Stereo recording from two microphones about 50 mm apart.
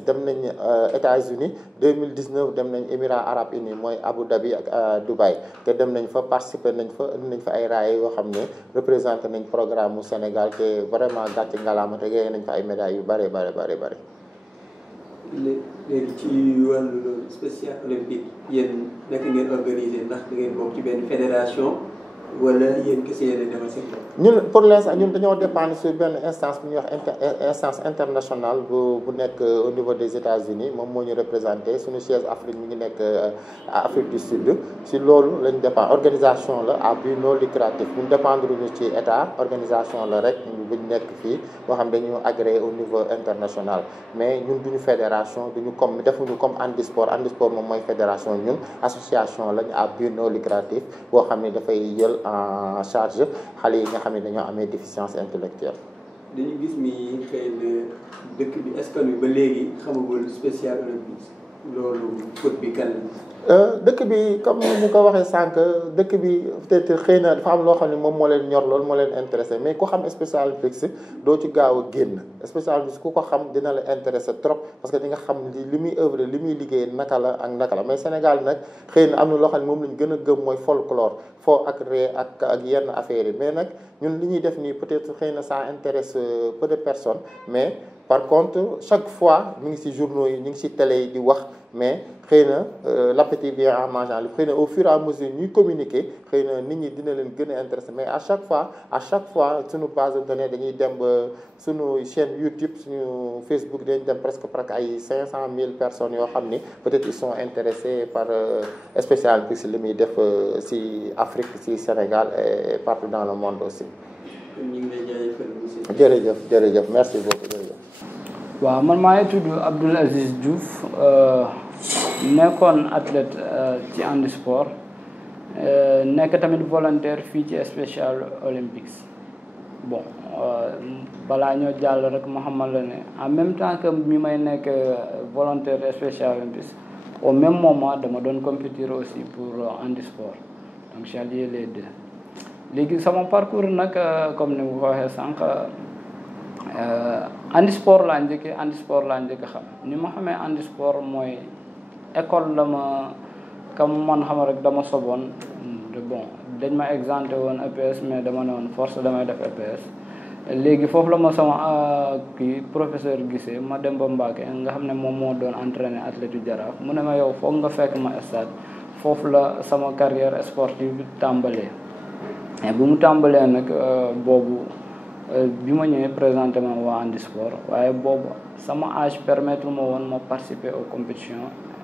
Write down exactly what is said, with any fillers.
dem nañ États-Unis deux mille dix-neuf dem nañ Émirats arabes unis mooy Abu Dhabi ak Dubaï te dem nañ fa participer nañ fa indi nañ fa ay raaya yoo xam ne représenté nañ programme mu Sénégal te vraiment gàcce ngalaama te gagné nañ fa ay médailles yu bare bare bare bare. léegi ci wàllu loolu spécial olympique yéen naka ngeen organiser ndax da ngeen bokk ci benn fédération wala yéen kese yéen a demal seen bopp. ñun pour l'instant ñun dañoo dépendre sur benn instance bu ñuy wax inter instance internationale bu bu nekk au niveau des États-Unis moom moo ñu représenté suñu siège Afrique mi ngi nekk Afrique du Sud si loolu lañ dépend organisation la à but non lucratif bu ñu dépendre ñu ci état organisation la rek bu ñu nekk fii boo xam dañu agréé au niveau international mais ñun duñu fédération duñu comme defuñu comme handisport handisport moom mooy fédération ñun association lañ à but non lucratif boo xam ne dafay jël en charge xale yi nga xam ne dañoo amee déficience intellectuelle. dañu gis ni xëy na dëkk bi askan wi ba léegi xamagul spécial olympique loolu faute bi kan la. dëkk bi comme ni mu ko waxee sànq dëkk bi peut-être xëy na dafa am loo xam ne moom moo leen ñor lool moo leen intéressé mais ku xam spécial olympique doo ci gaaw a génn spécial olympique ku ko xam dina la intéressé trop parce que di nga xam li li muy œuvre li muy liggéey naka la ak naka la mais Sénégal nag xëy na am na loo xam ne moom lañ gën a gëm mooy folklore foo ak ree ak ak yenn affaires yi mais nag ñun li ñuy def nii peut-être xëy na ça intéresse peu de personnes mais par contre chaque fois ñu ngi ci journaux yi ñu ngi ci télé yi di wax mais xëy na l'appétit vient en mangeant xëy na au fur et à mesure ñuy communiquer xëy na nit ñi dina leen gën a intéressé mais à chaque fois à chaque fois suñu base de données dañuy dem ba suñu chaîne YouTube suñu Facebook dañu dem presque presque ay cinq cent mille personnes yoo xam ni peut-être ils sont intéressés par spécial bi si li muy def si Afrique si Sénégal et partout dans le monde aussi. ñu ngi lay jaajëfal monsieur. jërëjëf jërëjëf merci beaucoup jërëjëf. waaw man maa ngi tudd Abdoul Aziz Diouf nekkoon athlète ci handisport nekk tamit volontaire fii ci Special Olympics bon balaa ñoo jàll rek ma xamal la ne en même temps que mi may nekk volontaire Special Olympics au même moment dama doon compétir aussi pour handisport donc j'ai allié les deux léegi sama parcours nag comme ni nga ko waxee sànq handisport laa njëkkee handisport laa njëkk xam ni ma xamee handisport mooy école dama comme man xam rek dama soboon bon dañ ma exempté woon E P S mais dama ne woon force damay def E P S léegi foofu la ma sama kii professeur gisee ma dem ba Mbacké nga xam ne moom moo doon entraîné athlète yu Jaraaf mu ne ma yow foog nga fekk ma stade foofu la sama carrière sportive bi tàmbalee et bu mu tàmbalee nag boobu bi ma ñëwee présenté ma waa handisport waaye boobu sama âge permettre ma woon ma participer aux compétitions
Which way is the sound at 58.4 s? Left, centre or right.
Centre.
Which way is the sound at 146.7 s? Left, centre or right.
Right.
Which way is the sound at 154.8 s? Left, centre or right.
Right.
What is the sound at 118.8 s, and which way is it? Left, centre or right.
A man's voice, centre.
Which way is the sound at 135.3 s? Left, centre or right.
Centre.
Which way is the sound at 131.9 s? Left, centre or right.
Centre.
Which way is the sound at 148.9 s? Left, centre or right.
Centre.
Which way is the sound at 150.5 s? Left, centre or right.
Right.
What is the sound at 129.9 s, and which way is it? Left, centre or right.
A man's voice, right.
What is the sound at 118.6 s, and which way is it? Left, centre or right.
Speech, right.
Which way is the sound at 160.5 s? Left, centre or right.
Right.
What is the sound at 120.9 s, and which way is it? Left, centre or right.
A man's voice, right.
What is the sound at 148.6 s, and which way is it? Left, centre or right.
A man's voice, right.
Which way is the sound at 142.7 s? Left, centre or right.
Right.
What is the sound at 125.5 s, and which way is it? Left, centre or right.
A man's voice, right.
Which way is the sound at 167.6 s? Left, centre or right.
Right.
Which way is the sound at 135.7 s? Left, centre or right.
Right.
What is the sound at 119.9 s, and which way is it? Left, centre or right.
Speech, right.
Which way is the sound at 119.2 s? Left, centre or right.
Right.